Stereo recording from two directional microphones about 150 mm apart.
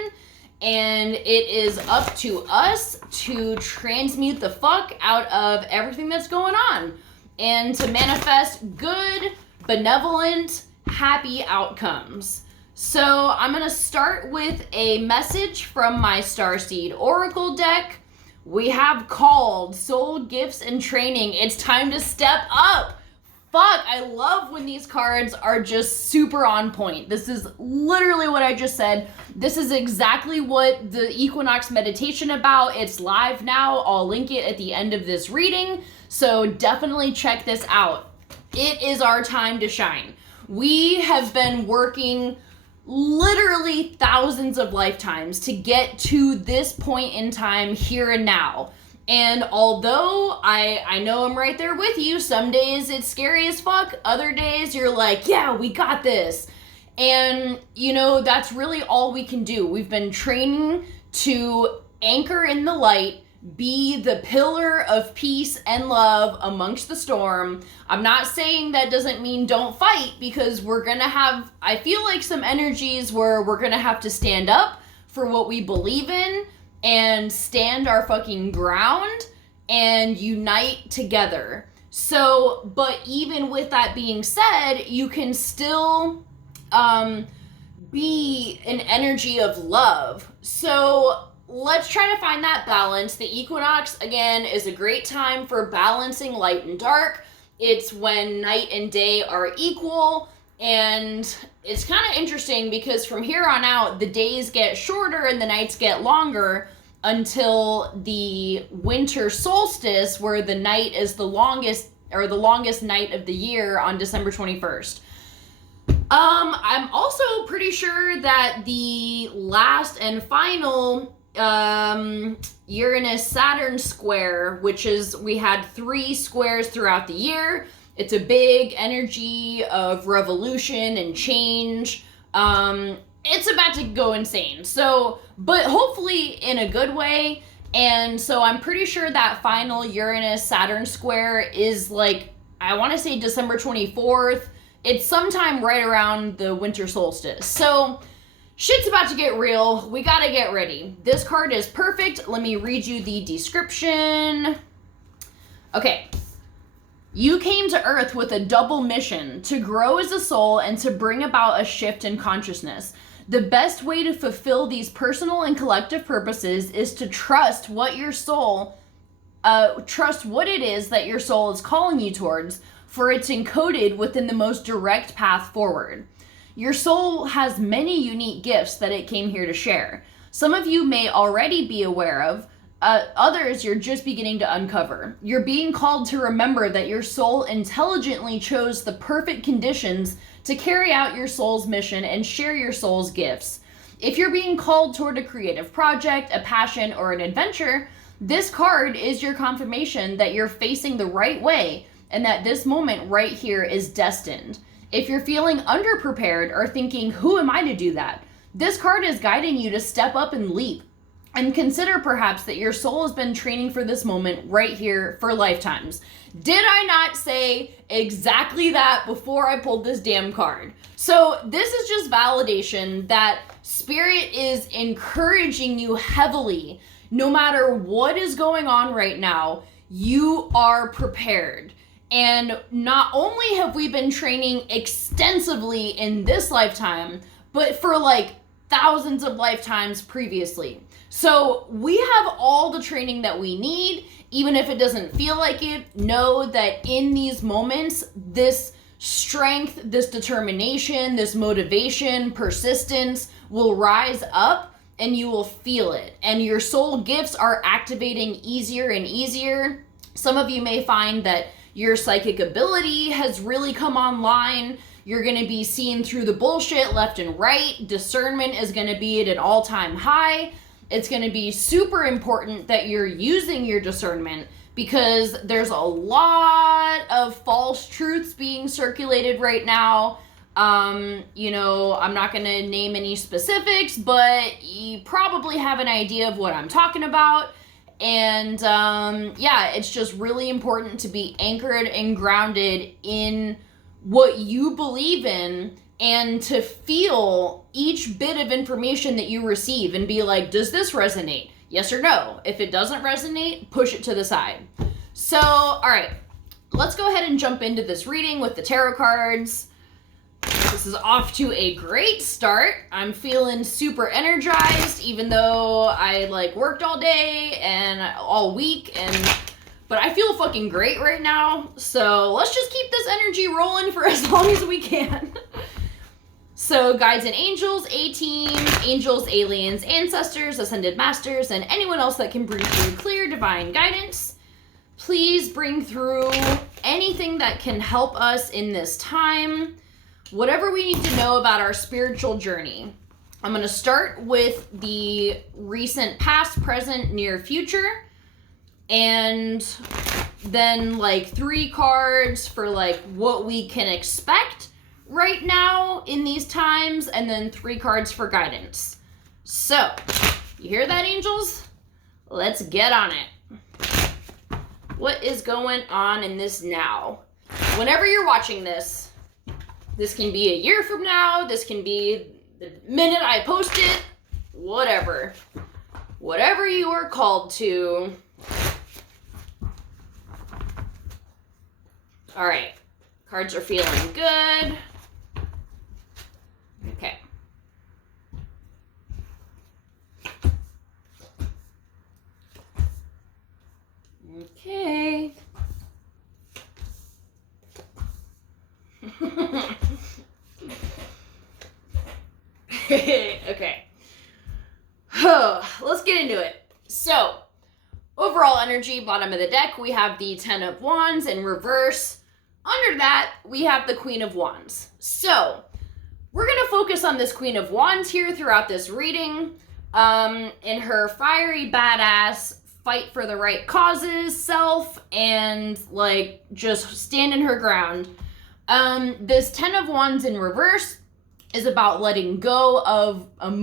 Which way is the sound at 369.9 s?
20° right (ahead or behind).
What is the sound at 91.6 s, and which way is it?
Speech, 25° right (ahead or behind).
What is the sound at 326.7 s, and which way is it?
Speech, 20° right (ahead or behind).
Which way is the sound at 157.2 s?
15° right (ahead or behind).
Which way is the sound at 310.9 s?
20° right (ahead or behind).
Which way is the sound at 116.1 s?
20° right (ahead or behind).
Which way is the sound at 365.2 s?
20° right (ahead or behind).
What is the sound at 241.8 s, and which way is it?
A woman's voice, 20° right (ahead or behind).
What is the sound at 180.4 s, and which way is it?
A woman's voice, 15° right (ahead or behind).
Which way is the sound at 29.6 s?
30° right (ahead or behind).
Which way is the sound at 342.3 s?
15° right (ahead or behind).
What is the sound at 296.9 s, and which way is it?
A woman's voice, 20° right (ahead or behind).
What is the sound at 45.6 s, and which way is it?
A woman's voice, 15° right (ahead or behind).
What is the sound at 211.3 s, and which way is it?
Speech, 15° right (ahead or behind).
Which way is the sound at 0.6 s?
20° right (ahead or behind).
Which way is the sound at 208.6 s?
15° right (ahead or behind).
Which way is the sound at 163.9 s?
20° right (ahead or behind).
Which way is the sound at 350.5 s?
20° right (ahead or behind).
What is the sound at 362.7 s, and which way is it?
Speech, 20° right (ahead or behind).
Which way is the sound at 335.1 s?
20° right (ahead or behind).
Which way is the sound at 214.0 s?
20° right (ahead or behind).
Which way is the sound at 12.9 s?
20° right (ahead or behind).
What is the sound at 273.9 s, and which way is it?
Speech, 20° right (ahead or behind).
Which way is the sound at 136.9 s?
20° right (ahead or behind).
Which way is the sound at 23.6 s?
25° right (ahead or behind).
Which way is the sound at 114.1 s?
20° right (ahead or behind).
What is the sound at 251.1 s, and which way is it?
A woman's voice, 20° right (ahead or behind).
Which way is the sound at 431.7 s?
20° right (ahead or behind).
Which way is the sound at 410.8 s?
20° right (ahead or behind).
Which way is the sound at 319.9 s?
20° right (ahead or behind).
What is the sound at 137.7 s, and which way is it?
A woman's voice, 20° right (ahead or behind).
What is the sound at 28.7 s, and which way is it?
A woman's voice, 15° right (ahead or behind).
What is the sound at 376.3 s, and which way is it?
A woman's voice, 20° right (ahead or behind).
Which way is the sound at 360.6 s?
20° right (ahead or behind).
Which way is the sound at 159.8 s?
15° right (ahead or behind).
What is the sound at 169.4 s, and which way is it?
A woman's voice, 15° right (ahead or behind).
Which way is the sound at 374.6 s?
20° right (ahead or behind).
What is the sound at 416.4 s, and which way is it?
A woman's voice, 20° right (ahead or behind).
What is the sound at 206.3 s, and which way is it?
A woman's voice, 20° right (ahead or behind).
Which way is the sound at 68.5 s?
20° right (ahead or behind).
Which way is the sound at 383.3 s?
20° right (ahead or behind).